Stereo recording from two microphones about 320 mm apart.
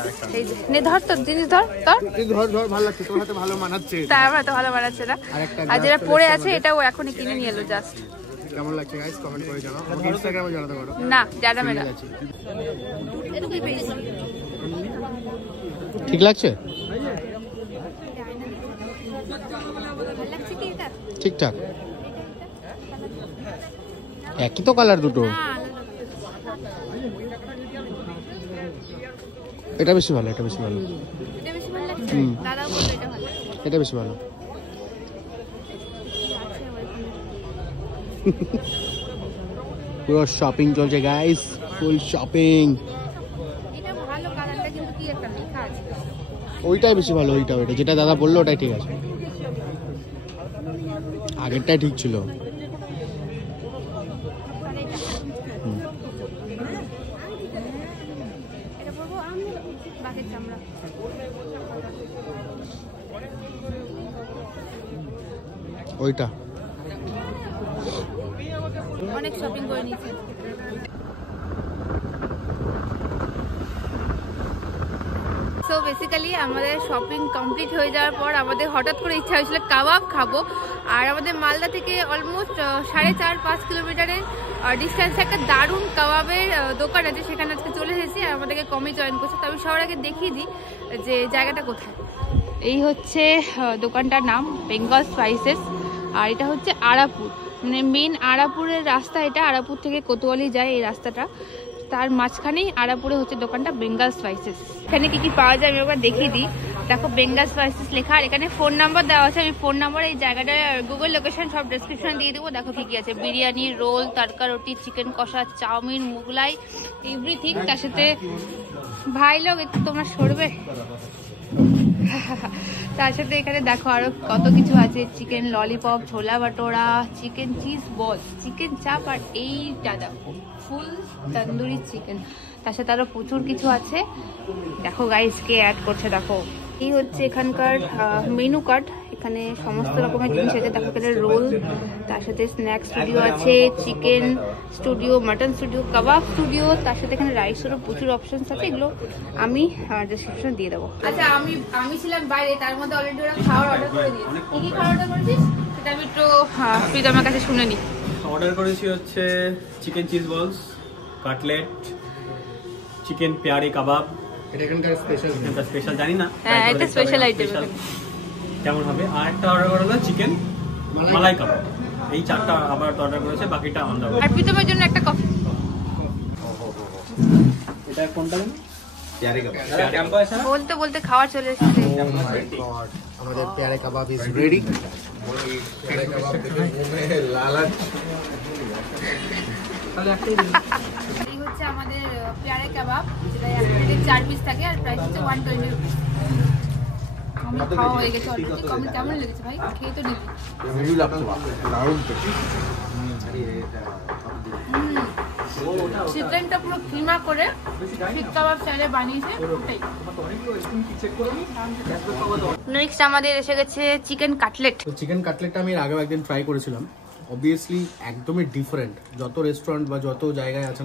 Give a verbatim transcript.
এই যে নে ধর তোর জিনিস ধর ধর ধর ধর ভালো লাগছে তোর হাতে ভালো মানাচ্ছে তার হাতে ভালো মানাচ্ছে না আর যেটা পড়ে আছে এটাও এখনই কিনে নিয়ে এলো জাস্ট কেমন লাগছে গাইস কমেন্ট করে জানাও আমাকে ইনস্টাগ্রামে জানাতে পারো না জানাবে না এটা কি পেয়েছি ঠিক লাগছে লাগছে কি এটা ঠিকঠাক একই তো কালার দুটো এটা বেশি ভালো এটা বেশি ভালো এটা বেশি ভালো লাগছে দাদাও বলল এটা ভালো এটা বেশি ভালো পুরো শপিং চলছে গাইস ফুল শপিং এটা ভালো কালারটা কিন্তু কি একটা লেখা আছে ওইটাই বেশি ভালো ওইটা ওইটা যেটা দাদা বললো ওটাই ঠিক আছে আগেরটাই ঠিক ছিল এটা বলবো আমি বাকের চামড়া ওইটা অনেক শপিং করে নিয়েছি সো বেসিক্যালি আমাদের শপিং কমপ্লিট হয়ে যাওয়ার পর আমাদের হঠাৎ করে ইচ্ছা হয়েছিল কাবাব খাবো আর আমাদের মালদা থেকে অলমোস্ট সাড়ে চার পাঁচ কিলোমিটারের ডিস্টেন্সে একটা দারুণ কাবাবের দোকান আছে সেখানে আজকে চলে এসেছি আর আমাদেরকে কমে জয়েন করছে তবে সবার আগে দেখিয়ে দিই যে জায়গাটা কোথায় এই হচ্ছে দোকানটার নাম বেঙ্গল স্পাইসেস আর এটা হচ্ছে আরাপুর মানে মেন আরাপুরের রাস্তা এটা আরাপুর থেকে কোতোয়ালি যায় এই রাস্তাটা তার মাঝখানেই আরাপুরে হচ্ছে দোকানটা বেঙ্গল স্পাইসেস এখানে কি কি পাওয়া যায় আমি একবার দেখিয়ে দিই দেখো বেঙ্গল স্পাইসেস লেখা আর এখানে ফোন নাম্বার দেওয়া আছে আমি ফোন নাম্বার এই জায়গাটা গুগল লোকেশন সব ডেসক্রিপশন দিয়ে দেবো দেখো কি কি আছে বিরিয়ানি রোল তড়কা রুটি চিকেন কষা চাউমিন মুগলাই এভরিথিং তার সাথে ভাই লোক একটু তোমরা সরবে তার সাথে এখানে দেখো আরো কত কিছু আছে চিকেন ললিপপ ছোলা bhatura chicken cheese ball chicken চাপ আর এইটা দেখো ফুল তন্দুরি চিকেন তার সাথে আরো প্রচুর কিছু আছে দেখো গাইস কে অ্যাড করছে দেখো এই হচ্ছে এখানকার মেনু কার্ড এখানে সমস্ত রকমের জিনিস আছে দেখো এখানে রোল তার সাথে স্ন্যাক্স স্টুডিও আছে চিকেন স্টুডিও মাটন স্টুডিও কাবাব স্টুডিও তার সাথে এখানে রাইসেরও প্রচুর অপশনস আছে এগুলো আমি ডেসক্রিপশন দিয়ে দেবো আচ্ছা আমি আমি ছিলাম বাইরে তার মধ্যে অলরেডি ওরা খাওয়ার অর্ডার করে দিয়েছে কি কি খাওয়ার অর্ডার করেছিস সেটা আমি একটু প্লিজ আমার কাছে শুনে নিই অর্ডার করেছি হচ্ছে চিকেন চিজ বলস কাটলেট চিকেন পেয়ারি কাবাব এটা এখানকার স্পেশাল এটা স্পেশাল জানি না হ্যাঁ এটা স্পেশাল আইটেম কেমন হবে আর একটা অর্ডার করা হলো চিকেন মালাই কাবাব এই চারটা আবার অর্ডার করেছে বাকিটা অন দা ওয়ে আর প্রীতমের জন্য একটা কফি এটা কোনটা জানো পেয়ারি কাবাব বলতে বলতে খাওয়া চলে এসেছে আমাদের পেয়ারি কাবাব ইজ রেডি পেয়ারি কাবাব দেখে মুখে লালাচ তাহলে একটাই এই হচ্ছে আমাদের পেয়ারি কাবাব যেটা এক প্লেটে চার পিস থাকে আর প্রাইস হচ্ছে ওয়ান টোয়েন্টি রুপিস আমি খাওয়া হয়ে গেছে অলরেডি কম কেমন লেগেছে ভাই খেয়ে তো নিবি রিভিউ লাগছে দারুণ তো চিকেনটা পুরো কিমা করে শিক কাবাব চাইলে বানিয়েছে ওটাই নেক্সট আমাদের এসে গেছে চিকেন কাটলেট তো চিকেন কাটলেটটা আমি আগেও একদিন ট্রাই করেছিলাম অবভিয়াসলি একদমই ডিফারেন্ট যত রেস্টুরেন্ট বা যত জায়গায় আছে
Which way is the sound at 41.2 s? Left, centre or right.
Centre.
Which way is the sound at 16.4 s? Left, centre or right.
Centre.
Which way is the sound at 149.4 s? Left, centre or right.
Centre.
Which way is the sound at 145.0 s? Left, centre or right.
Centre.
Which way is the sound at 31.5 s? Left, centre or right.
Centre.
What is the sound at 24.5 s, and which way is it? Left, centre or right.
Speech, centre.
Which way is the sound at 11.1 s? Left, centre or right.
Centre.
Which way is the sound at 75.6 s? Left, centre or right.
Centre.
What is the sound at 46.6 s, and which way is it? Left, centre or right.
A man's voice, centre.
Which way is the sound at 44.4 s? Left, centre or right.
Centre.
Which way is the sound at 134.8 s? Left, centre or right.
Centre.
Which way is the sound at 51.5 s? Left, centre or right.
Centre.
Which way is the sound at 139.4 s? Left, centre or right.
Centre.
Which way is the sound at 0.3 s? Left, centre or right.
Centre.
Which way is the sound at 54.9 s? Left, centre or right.
Centre.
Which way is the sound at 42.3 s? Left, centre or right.
Centre.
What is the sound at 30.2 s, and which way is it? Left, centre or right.
Speech, centre.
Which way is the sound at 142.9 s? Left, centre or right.
Centre.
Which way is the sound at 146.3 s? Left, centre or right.
Centre.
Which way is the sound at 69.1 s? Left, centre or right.
Centre.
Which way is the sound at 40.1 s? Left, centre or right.
Centre.